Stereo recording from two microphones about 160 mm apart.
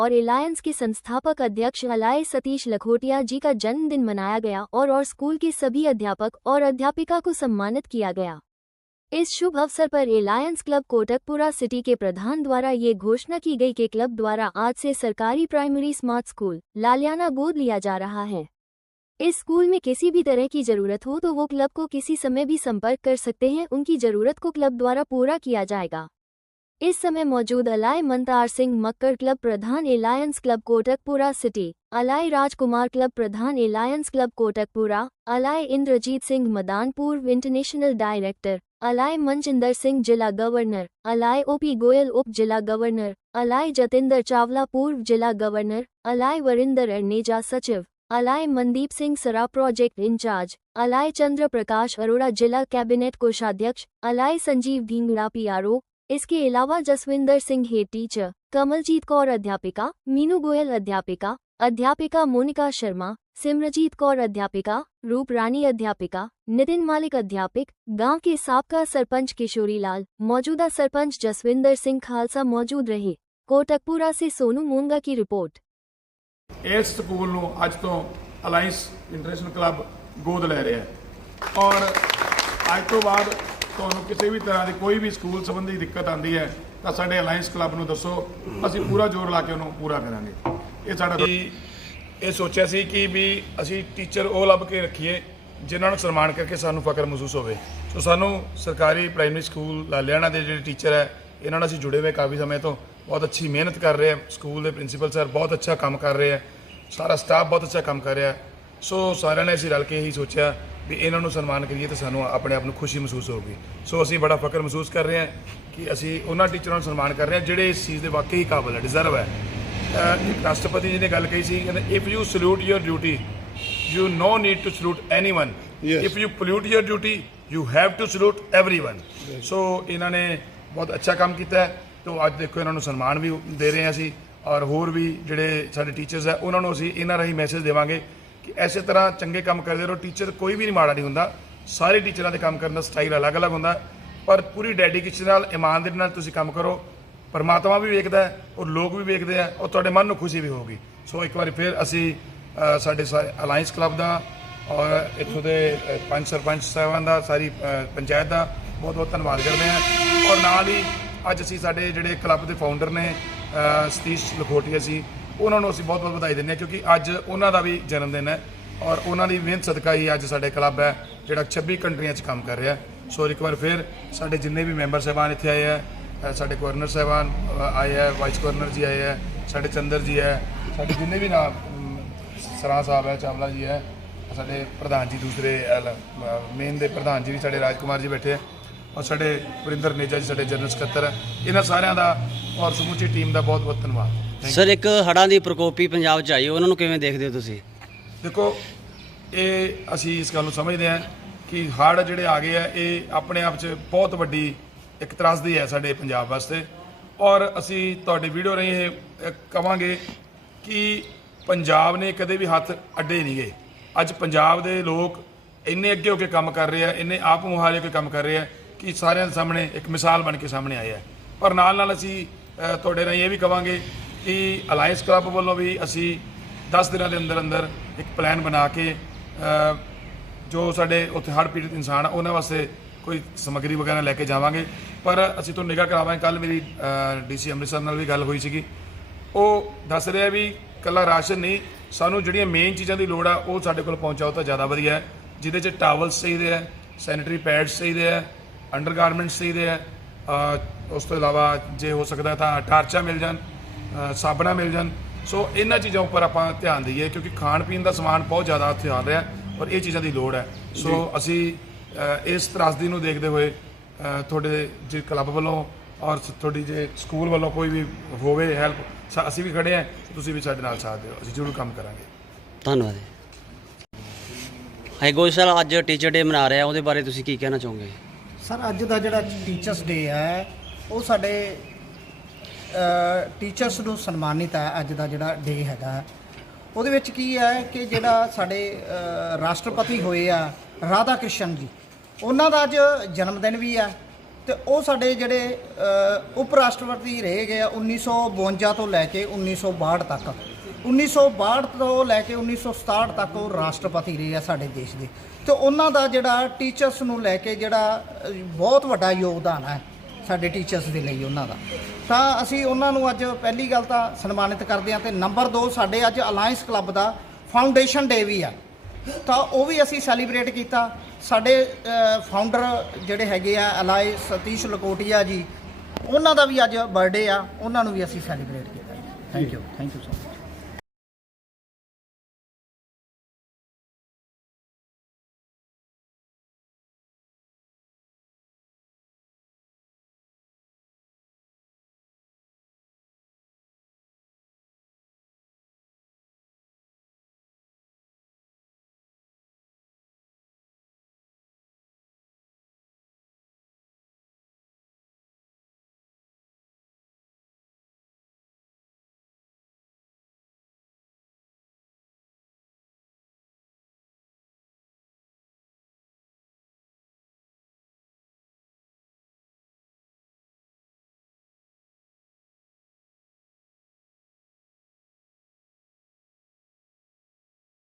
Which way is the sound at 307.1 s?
15° left (ahead or behind).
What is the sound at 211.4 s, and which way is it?
A man's voice, 15° left (ahead or behind).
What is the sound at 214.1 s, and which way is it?
A man's voice, 15° left (ahead or behind).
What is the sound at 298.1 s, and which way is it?
A man's voice, 10° left (ahead or behind).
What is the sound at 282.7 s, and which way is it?
A man's voice, 5° left (ahead or behind).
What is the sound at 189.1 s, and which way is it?
A man's voice, 15° left (ahead or behind).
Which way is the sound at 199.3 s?
15° left (ahead or behind).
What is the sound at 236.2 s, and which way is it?
A man's voice, 15° left (ahead or behind).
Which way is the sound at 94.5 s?
20° left (ahead or behind).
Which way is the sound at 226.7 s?
15° left (ahead or behind).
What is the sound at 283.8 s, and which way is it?
A man's voice, 15° left (ahead or behind).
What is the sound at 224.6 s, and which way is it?
A man's voice, 10° left (ahead or behind).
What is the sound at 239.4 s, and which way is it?
A man's voice, 15° left (ahead or behind).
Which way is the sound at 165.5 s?
15° left (ahead or behind).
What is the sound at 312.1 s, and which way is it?
A man's voice, 15° left (ahead or behind).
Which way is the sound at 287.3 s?
15° left (ahead or behind).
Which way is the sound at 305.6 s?
10° left (ahead or behind).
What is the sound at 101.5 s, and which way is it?
A man's voice, 15° left (ahead or behind).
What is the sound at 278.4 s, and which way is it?
A man's voice, 15° left (ahead or behind).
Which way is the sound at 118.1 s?
15° left (ahead or behind).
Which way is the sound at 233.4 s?
10° left (ahead or behind).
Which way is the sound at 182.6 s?
15° left (ahead or behind).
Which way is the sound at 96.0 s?
15° left (ahead or behind).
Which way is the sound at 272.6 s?
Centre (ahead or behind).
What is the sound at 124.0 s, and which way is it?
A man's voice, 15° left (ahead or behind).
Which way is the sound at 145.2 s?
15° left (ahead or behind).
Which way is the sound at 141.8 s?
15° left (ahead or behind).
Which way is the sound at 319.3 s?
15° left (ahead or behind).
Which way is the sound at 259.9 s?
15° left (ahead or behind).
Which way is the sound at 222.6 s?
15° left (ahead or behind).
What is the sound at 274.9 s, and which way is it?
Speech, centre (ahead or behind).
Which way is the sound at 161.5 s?
15° left (ahead or behind).